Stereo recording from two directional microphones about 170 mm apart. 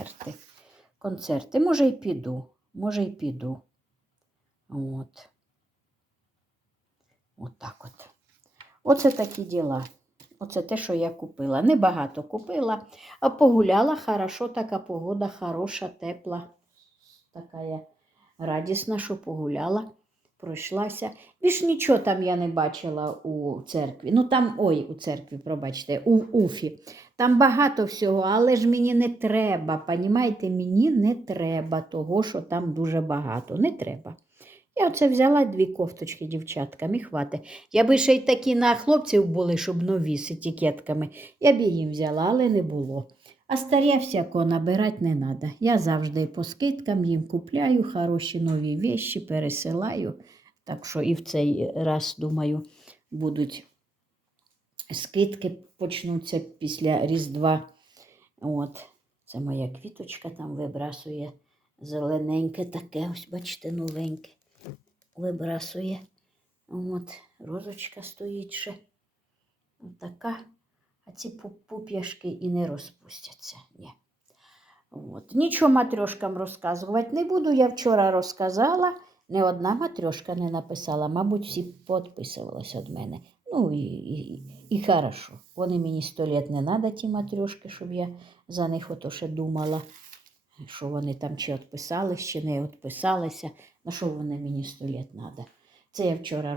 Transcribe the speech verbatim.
концерти. Концерти. Може й піду. Може й піду. От. От так от. Оце такі діла. Оце те, що я купила. Небагато купила, а погуляла хорошо, така погода хороша, тепла. Така я радісна, що погуляла, пройшлася. Більш нічого там я не бачила у церкві. Ну там, ой, у церкві, пробачте, у Уфі. Там багато всього, але ж мені не треба, понімаєте, мені не треба того, що там дуже багато. Не треба. Я оце взяла дві кофточки дівчаткам і хватить. Я би ще й такі на хлопців були, щоб нові з етикетками. Я б їм взяла, але не було. А старя всякого набирати не треба. Я завжди по скидкам їм купляю хороші нові вещі, пересилаю. Так що і в цей раз, думаю, будуть скидки, почнуться після Різдва. От. Це моя квіточка там вибрасує зелененьке таке, ось бачите, новеньке. Вибрасує. От, розочка стоїть ще. Ось така. А ці пуп'яшки і не розпустяться. Ні. От. Нічого матрьошкам розказувати не буду. Я вчора розказала. Не одна матрьошка не написала. Мабуть, всі підписувалися від мене. Ну, і, і, і хорошо. Вони мені сто літ не треба, ті матрьошки, щоб я за них ото ще думала. Що вони там чи відписались, чи не відписалися. На що вони мені сто літ треба. Це я вчора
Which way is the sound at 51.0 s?
Centre (ahead or behind).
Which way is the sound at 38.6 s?
5° right (ahead or behind).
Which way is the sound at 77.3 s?
20° right (ahead or behind).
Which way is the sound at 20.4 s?
15° right (ahead or behind).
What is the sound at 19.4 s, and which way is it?
Speech, 5° right (ahead or behind).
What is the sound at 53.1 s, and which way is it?
Speech, 25° right (ahead or behind).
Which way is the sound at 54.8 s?
30° right (ahead or behind).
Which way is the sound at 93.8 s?
25° right (ahead or behind).